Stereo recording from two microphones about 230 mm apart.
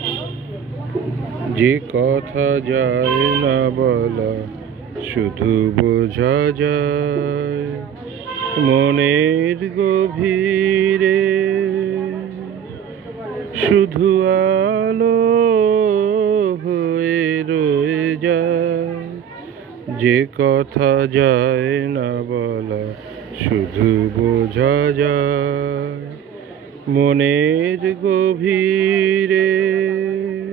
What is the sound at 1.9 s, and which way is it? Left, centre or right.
Music, right.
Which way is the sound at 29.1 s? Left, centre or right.
Right.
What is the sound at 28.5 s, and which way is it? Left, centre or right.
Mantra, right.